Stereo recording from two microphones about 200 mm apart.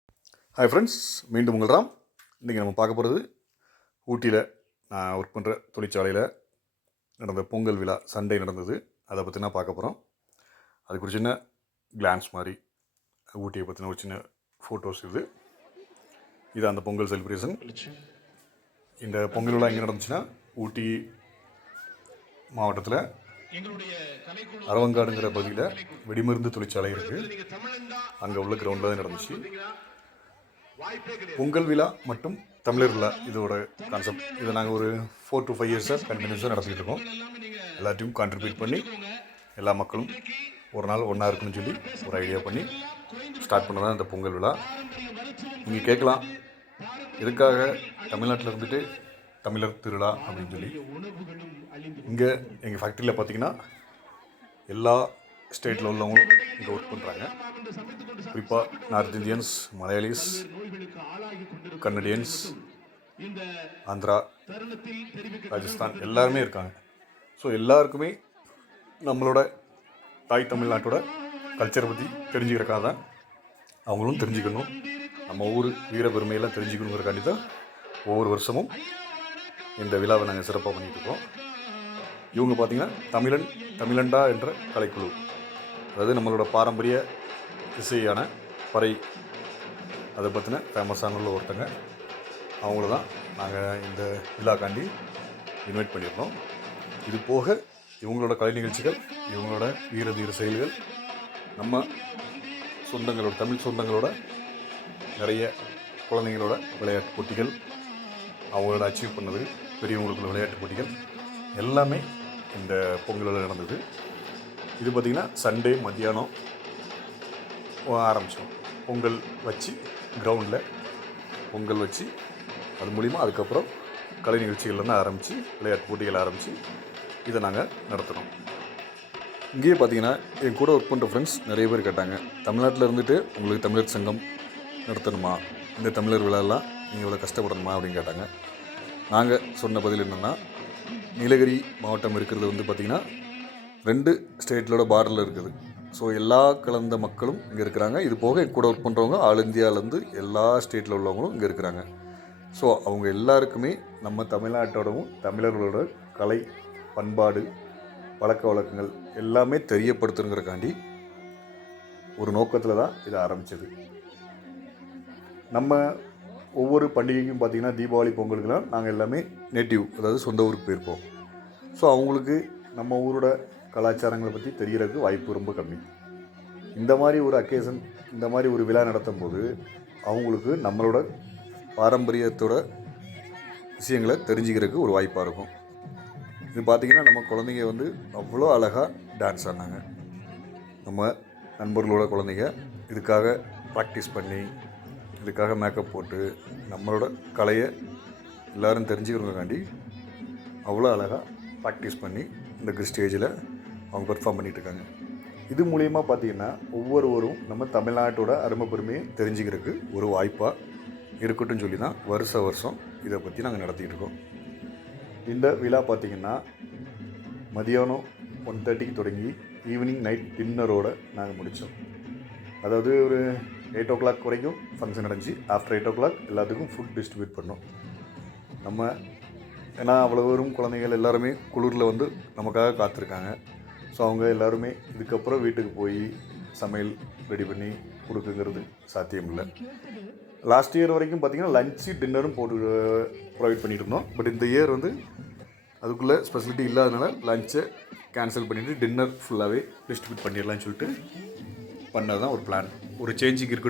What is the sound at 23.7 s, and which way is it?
A man's voice, 40° right (ahead or behind).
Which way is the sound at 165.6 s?
10° left (ahead or behind).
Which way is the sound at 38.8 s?
65° right (ahead or behind).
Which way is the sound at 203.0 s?
15° left (ahead or behind).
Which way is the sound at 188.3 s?
15° left (ahead or behind).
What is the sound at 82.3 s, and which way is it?
A man's voice, 10° left (ahead or behind).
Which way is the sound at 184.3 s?
Centre (ahead or behind).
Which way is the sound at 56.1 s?
45° left (ahead or behind).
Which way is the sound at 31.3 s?
5° left (ahead or behind).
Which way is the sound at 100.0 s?
5° left (ahead or behind).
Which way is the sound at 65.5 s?
10° left (ahead or behind).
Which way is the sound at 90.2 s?
10° left (ahead or behind).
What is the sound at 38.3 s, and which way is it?
Speech, 75° right (ahead or behind).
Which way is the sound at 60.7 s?
40° left (ahead or behind).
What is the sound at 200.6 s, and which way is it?
Speech, 10° left (ahead or behind).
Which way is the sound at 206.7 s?
15° left (ahead or behind).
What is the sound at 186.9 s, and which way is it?
Speech, 45° left (ahead or behind).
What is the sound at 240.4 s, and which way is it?
A man's voice, 15° left (ahead or behind).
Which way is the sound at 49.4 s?
10° left (ahead or behind).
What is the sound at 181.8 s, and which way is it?
Speech, 15° left (ahead or behind).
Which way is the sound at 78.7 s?
65° right (ahead or behind).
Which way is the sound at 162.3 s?
15° left (ahead or behind).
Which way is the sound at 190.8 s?
10° left (ahead or behind).